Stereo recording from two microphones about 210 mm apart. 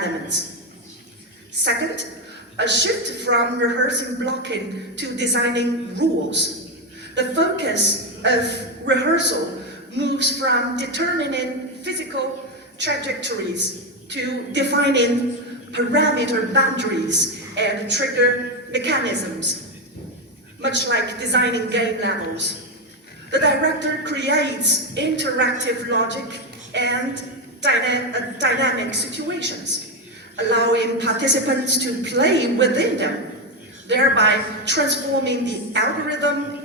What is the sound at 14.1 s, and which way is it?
A woman's voice, 55° right (ahead or behind).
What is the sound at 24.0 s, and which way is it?
A woman's voice, 55° right (ahead or behind).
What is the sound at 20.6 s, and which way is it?
A woman's voice, 55° right (ahead or behind).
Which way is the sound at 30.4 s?
55° right (ahead or behind).